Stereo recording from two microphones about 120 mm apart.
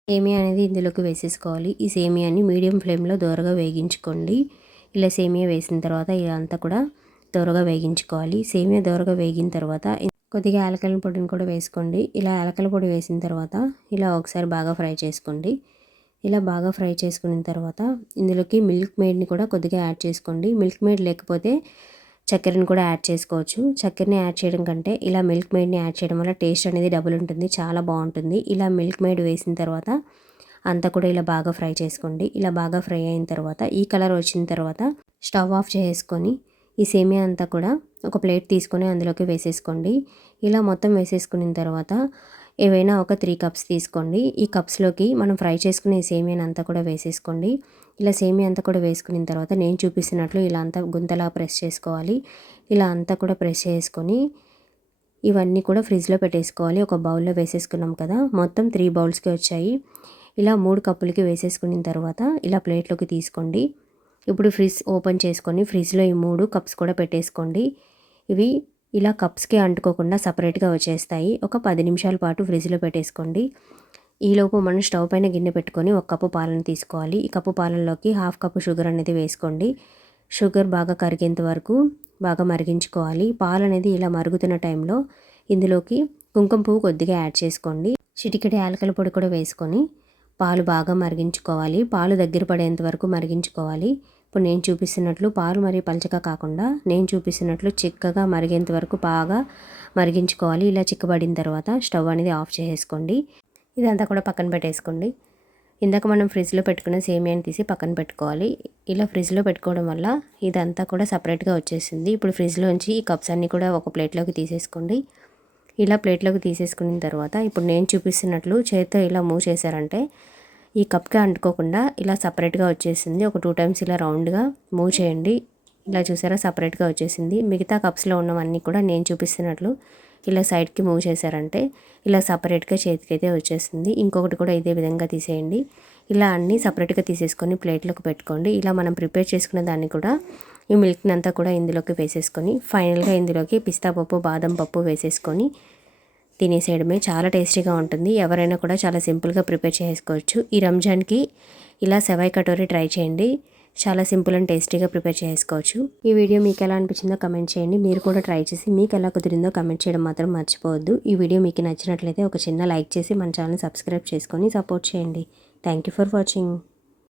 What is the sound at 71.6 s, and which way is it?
Speech, 15° right (ahead or behind).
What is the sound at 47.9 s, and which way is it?
A woman's voice, 25° right (ahead or behind).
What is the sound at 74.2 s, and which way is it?
A woman's voice, 5° right (ahead or behind).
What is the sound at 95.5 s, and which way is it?
Speech, 25° right (ahead or behind).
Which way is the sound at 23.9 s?
20° right (ahead or behind).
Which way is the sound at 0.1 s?
25° right (ahead or behind).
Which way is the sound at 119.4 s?
15° right (ahead or behind).